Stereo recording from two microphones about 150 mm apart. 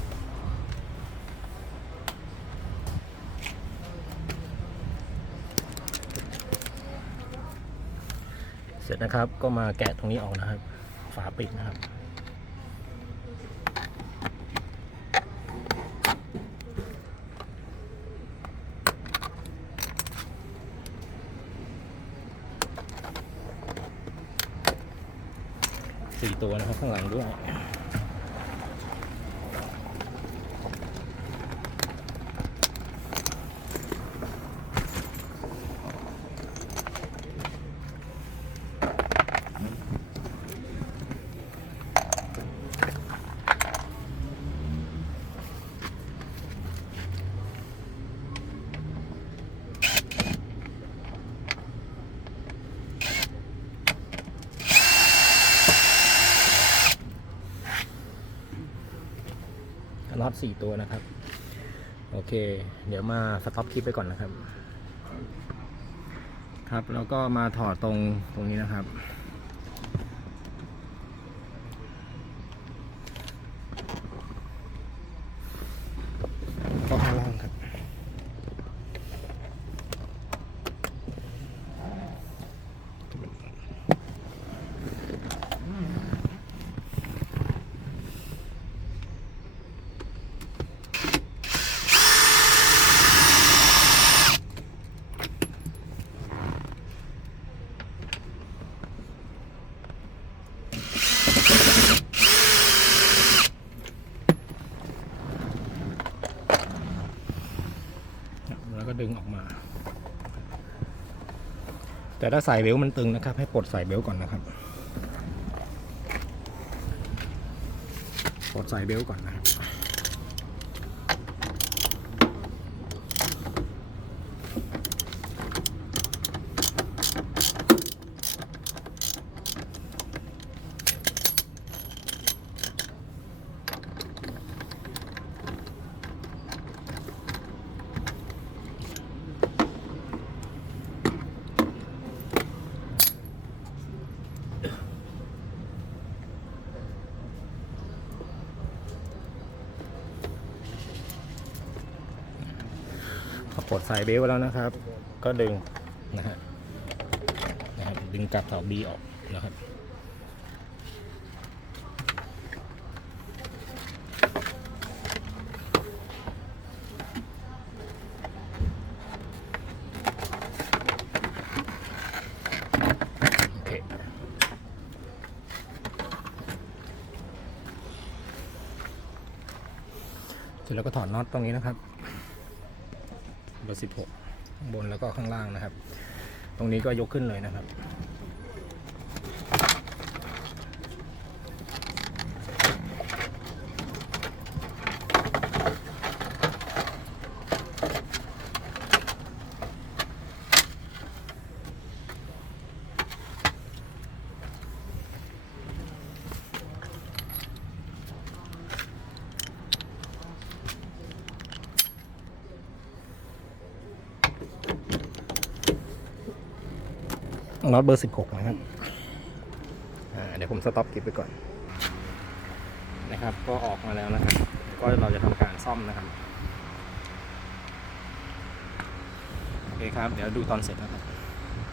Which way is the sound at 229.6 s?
5° right (ahead or behind).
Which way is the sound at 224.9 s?
15° right (ahead or behind).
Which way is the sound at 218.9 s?
35° left (ahead or behind).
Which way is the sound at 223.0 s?
5° right (ahead or behind).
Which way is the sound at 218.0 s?
10° right (ahead or behind).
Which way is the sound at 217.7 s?
10° left (ahead or behind).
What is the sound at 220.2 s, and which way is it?
Speech, 15° left (ahead or behind).